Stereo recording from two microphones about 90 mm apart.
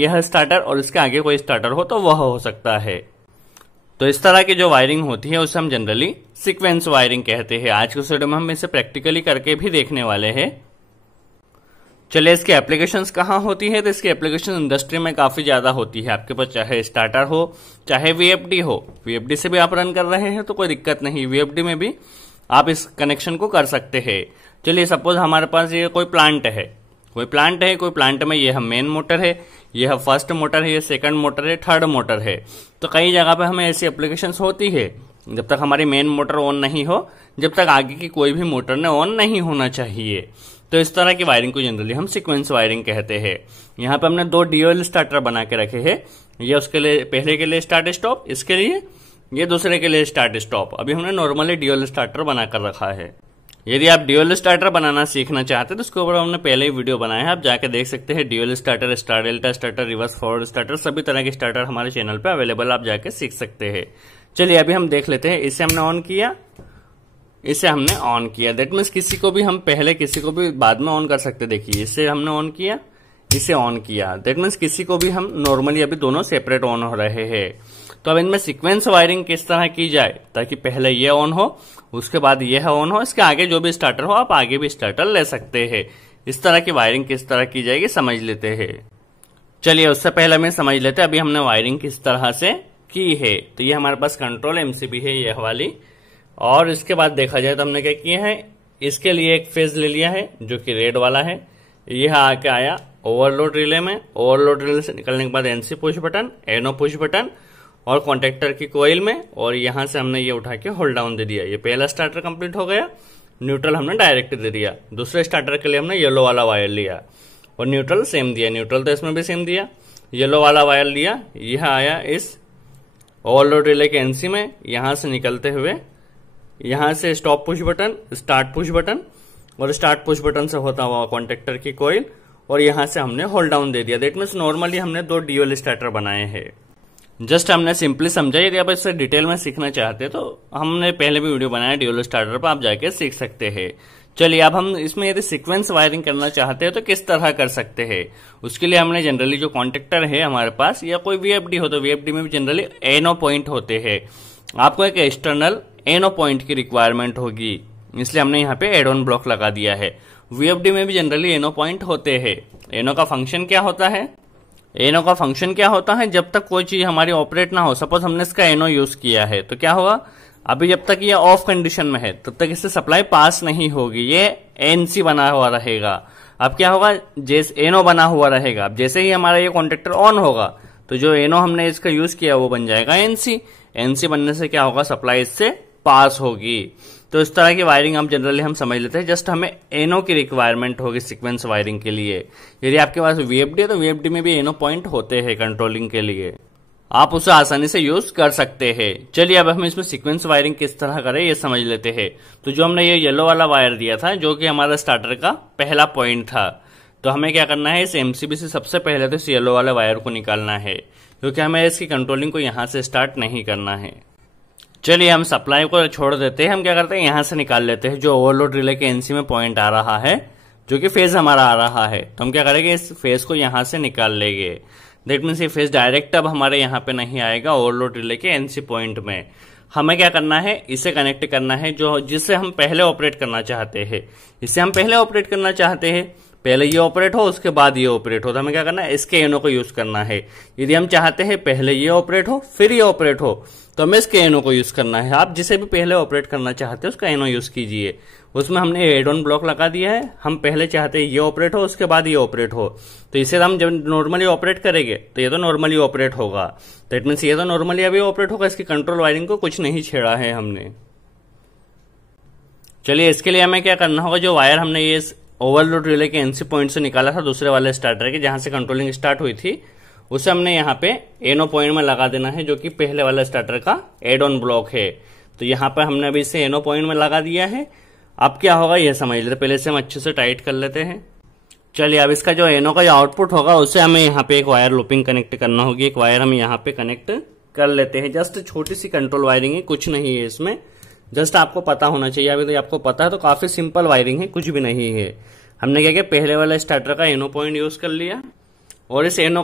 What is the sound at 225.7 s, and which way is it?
A man's voice, 15° right (ahead or behind).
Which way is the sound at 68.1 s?
20° right (ahead or behind).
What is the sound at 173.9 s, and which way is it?
Speech, 25° left (ahead or behind).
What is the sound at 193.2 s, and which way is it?
Speech, 35° left (ahead or behind).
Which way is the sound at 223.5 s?
30° left (ahead or behind).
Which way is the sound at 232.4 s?
5° left (ahead or behind).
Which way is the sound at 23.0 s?
Centre (ahead or behind).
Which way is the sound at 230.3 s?
5° right (ahead or behind).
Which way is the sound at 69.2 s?
65° right (ahead or behind).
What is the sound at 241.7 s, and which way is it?
Speech, 20° left (ahead or behind).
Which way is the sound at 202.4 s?
20° right (ahead or behind).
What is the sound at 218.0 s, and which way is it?
A man's voice, 35° left (ahead or behind).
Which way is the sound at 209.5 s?
5° left (ahead or behind).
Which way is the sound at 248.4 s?
20° left (ahead or behind).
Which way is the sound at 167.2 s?
15° left (ahead or behind).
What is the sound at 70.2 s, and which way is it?
Speech, 50° right (ahead or behind).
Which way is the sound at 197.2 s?
Centre (ahead or behind).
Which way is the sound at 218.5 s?
20° left (ahead or behind).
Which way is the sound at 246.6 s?
15° left (ahead or behind).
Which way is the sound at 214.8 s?
5° left (ahead or behind).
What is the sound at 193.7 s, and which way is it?
Speech, 45° left (ahead or behind).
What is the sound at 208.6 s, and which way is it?
A man's voice, 20° right (ahead or behind).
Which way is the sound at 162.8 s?
15° left (ahead or behind).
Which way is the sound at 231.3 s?
15° left (ahead or behind).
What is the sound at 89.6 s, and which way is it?
A man's voice, 15° left (ahead or behind).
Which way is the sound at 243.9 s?
60° left (ahead or behind).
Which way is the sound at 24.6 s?
20° right (ahead or behind).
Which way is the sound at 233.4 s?
15° left (ahead or behind).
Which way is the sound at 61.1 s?
Centre (ahead or behind).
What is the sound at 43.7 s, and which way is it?
Speech, 15° right (ahead or behind).